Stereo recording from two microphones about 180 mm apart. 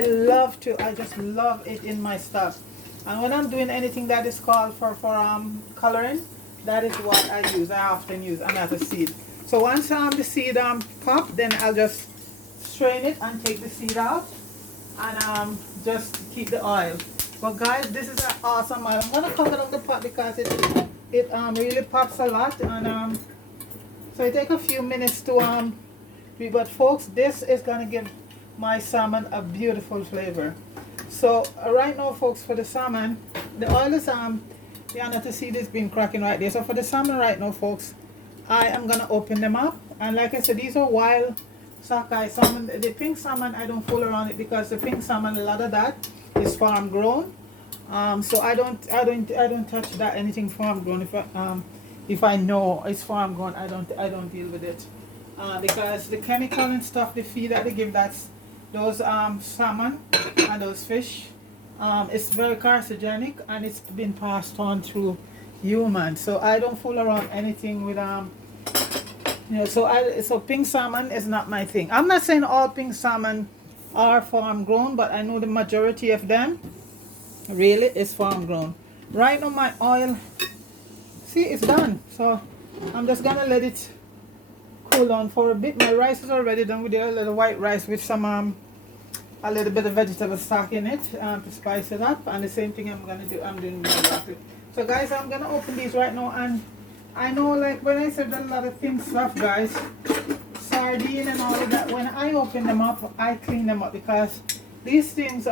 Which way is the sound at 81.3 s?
55° right (ahead or behind).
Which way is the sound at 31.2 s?
45° left (ahead or behind).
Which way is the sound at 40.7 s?
55° left (ahead or behind).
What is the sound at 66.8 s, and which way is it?
Speech, 40° left (ahead or behind).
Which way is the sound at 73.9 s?
50° right (ahead or behind).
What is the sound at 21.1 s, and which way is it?
Speech, 50° left (ahead or behind).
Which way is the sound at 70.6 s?
30° left (ahead or behind).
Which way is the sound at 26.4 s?
45° left (ahead or behind).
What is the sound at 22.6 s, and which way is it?
Speech, 20° left (ahead or behind).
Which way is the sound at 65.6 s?
15° left (ahead or behind).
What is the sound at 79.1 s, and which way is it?
Speech, 50° right (ahead or behind).